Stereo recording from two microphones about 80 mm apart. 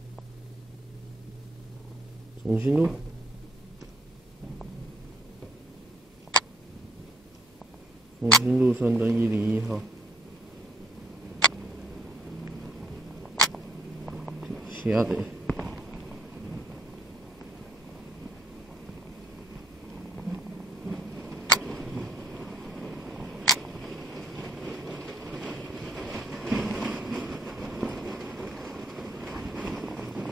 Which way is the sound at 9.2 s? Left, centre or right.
Right.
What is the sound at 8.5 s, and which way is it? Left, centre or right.
Speech, centre.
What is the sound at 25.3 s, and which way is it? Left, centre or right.
Vehicle, centre.